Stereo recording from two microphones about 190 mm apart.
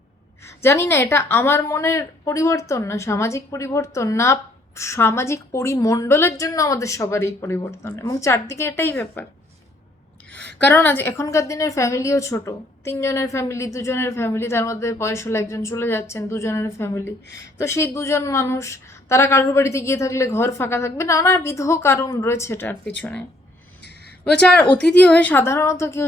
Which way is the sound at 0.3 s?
15° left (ahead or behind).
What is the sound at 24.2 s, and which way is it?
A woman's voice, 5° left (ahead or behind).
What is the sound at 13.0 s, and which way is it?
A woman's voice, 15° left (ahead or behind).